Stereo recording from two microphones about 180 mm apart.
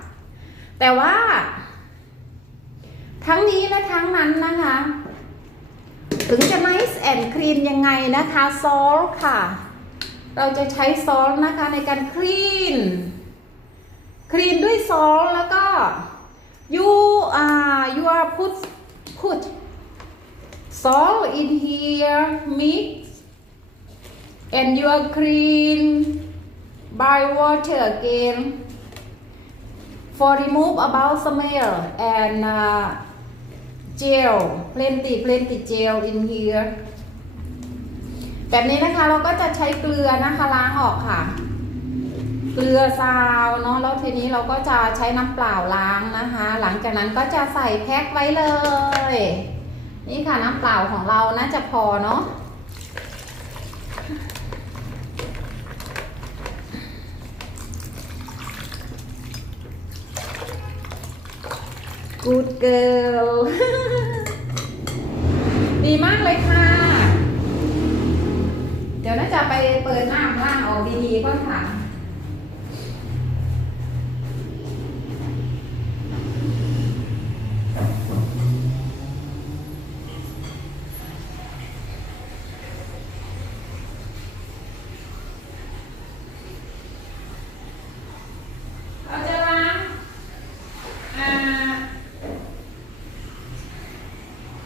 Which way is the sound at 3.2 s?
20° left (ahead or behind).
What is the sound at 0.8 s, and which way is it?
A child's voice, 15° left (ahead or behind).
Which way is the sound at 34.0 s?
20° left (ahead or behind).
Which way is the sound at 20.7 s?
20° left (ahead or behind).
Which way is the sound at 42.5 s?
20° left (ahead or behind).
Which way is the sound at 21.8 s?
20° left (ahead or behind).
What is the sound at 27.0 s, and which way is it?
A woman's voice, 20° left (ahead or behind).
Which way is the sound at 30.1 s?
20° left (ahead or behind).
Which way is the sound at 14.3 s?
20° left (ahead or behind).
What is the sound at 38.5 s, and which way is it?
A woman's voice, 20° left (ahead or behind).